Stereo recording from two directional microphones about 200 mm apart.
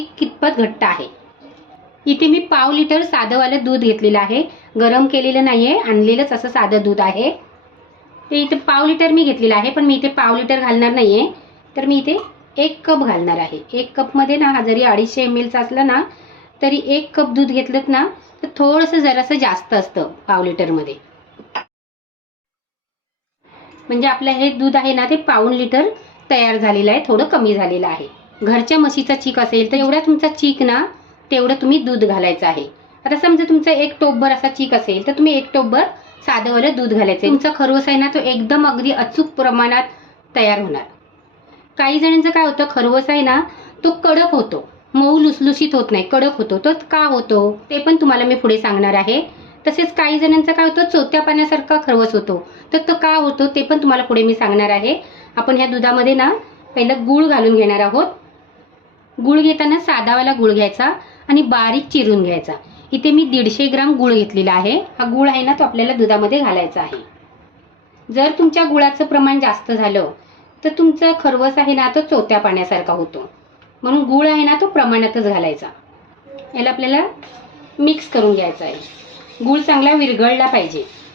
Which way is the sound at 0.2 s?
40° left (ahead or behind).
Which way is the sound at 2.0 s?
55° left (ahead or behind).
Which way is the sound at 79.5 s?
55° left (ahead or behind).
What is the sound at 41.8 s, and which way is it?
A woman's voice, 55° left (ahead or behind).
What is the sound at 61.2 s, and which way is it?
A woman's voice, 55° left (ahead or behind).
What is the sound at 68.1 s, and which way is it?
A woman's voice, 55° left (ahead or behind).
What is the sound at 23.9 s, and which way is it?
A woman's voice, 55° left (ahead or behind).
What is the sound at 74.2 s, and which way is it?
A woman's voice, 55° left (ahead or behind).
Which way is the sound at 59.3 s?
55° left (ahead or behind).